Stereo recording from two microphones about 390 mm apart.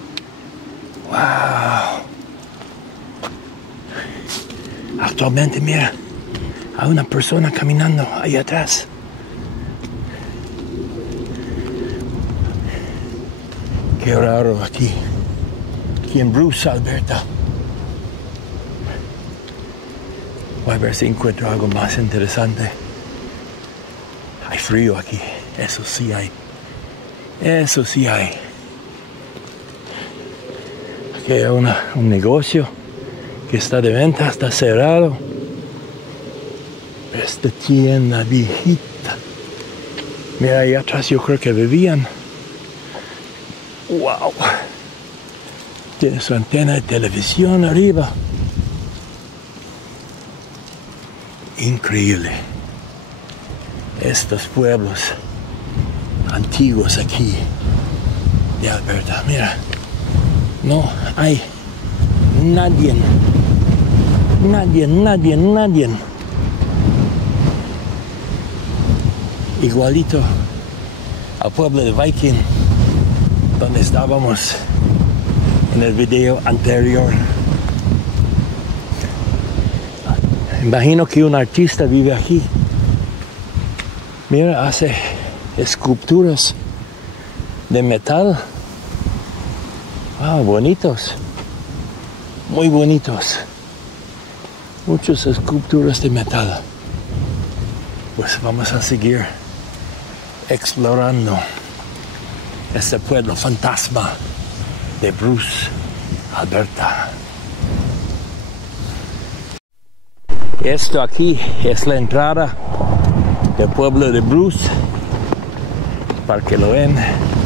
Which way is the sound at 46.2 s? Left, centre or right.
Centre.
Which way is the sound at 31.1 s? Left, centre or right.
Centre.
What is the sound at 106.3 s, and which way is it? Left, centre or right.
Speech, left.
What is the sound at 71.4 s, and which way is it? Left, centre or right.
Speech, left.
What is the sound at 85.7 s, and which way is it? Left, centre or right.
Speech, centre.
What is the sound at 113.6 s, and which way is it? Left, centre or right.
Speech, centre.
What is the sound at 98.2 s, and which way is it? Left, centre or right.
Speech, left.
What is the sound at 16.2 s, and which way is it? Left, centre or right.
Speech, left.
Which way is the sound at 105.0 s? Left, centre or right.
Left.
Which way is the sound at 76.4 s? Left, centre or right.
Left.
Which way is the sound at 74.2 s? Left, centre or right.
Left.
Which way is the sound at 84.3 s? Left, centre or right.
Centre.